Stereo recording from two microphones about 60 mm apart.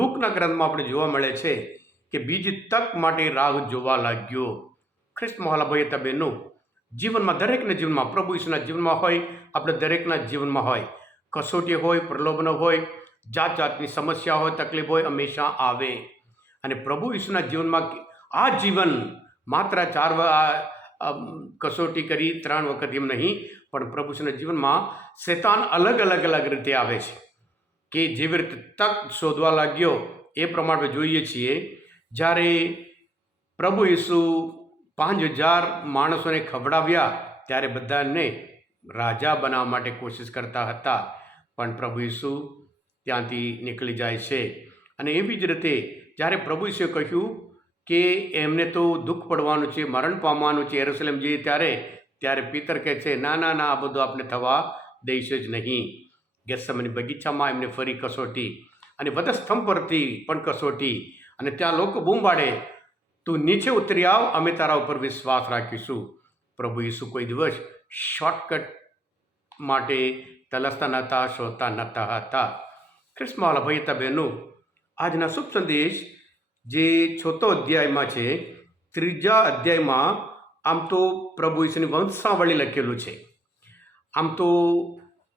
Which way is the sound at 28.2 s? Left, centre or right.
Left.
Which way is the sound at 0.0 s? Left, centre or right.
Left.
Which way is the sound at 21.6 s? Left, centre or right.
Left.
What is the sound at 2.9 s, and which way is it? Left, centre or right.
A man's voice, left.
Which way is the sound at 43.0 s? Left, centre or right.
Left.